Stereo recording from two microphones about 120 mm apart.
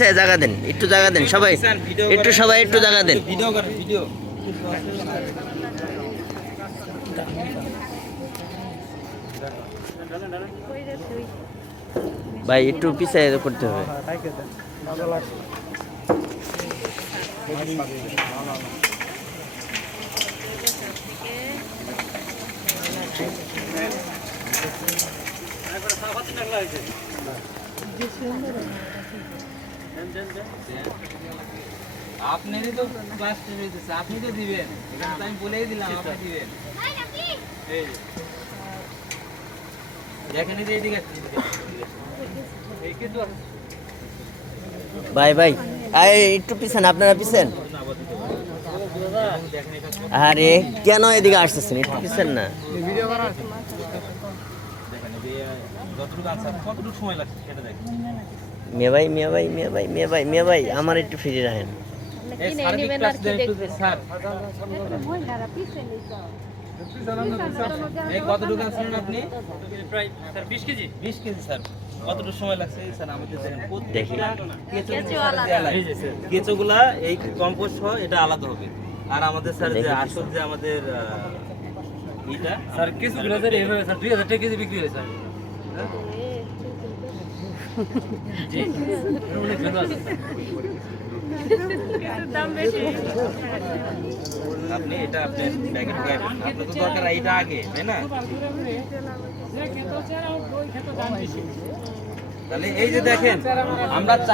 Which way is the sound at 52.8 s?
20° right (ahead or behind).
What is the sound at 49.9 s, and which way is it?
A man's voice, 15° right (ahead or behind).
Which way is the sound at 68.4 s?
40° right (ahead or behind).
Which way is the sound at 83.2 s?
45° right (ahead or behind).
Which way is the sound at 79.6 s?
15° right (ahead or behind).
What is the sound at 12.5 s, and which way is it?
Speech, centre (ahead or behind).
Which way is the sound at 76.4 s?
30° right (ahead or behind).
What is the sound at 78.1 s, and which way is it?
A man's voice, 40° right (ahead or behind).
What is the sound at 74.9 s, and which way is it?
Speech, 15° left (ahead or behind).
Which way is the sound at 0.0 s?
20° right (ahead or behind).